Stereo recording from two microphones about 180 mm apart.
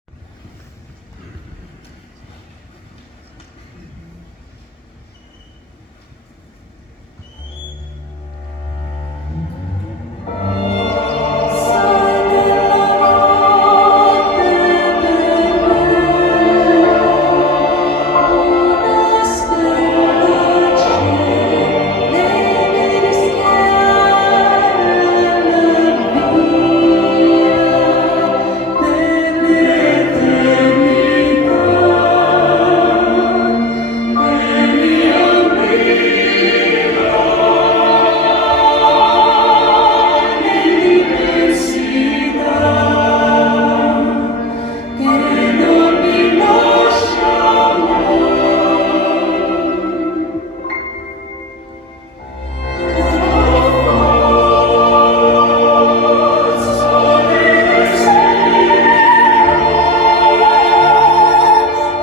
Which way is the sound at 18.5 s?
30° left (ahead or behind).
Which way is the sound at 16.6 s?
30° left (ahead or behind).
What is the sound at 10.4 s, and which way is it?
Music, 30° left (ahead or behind).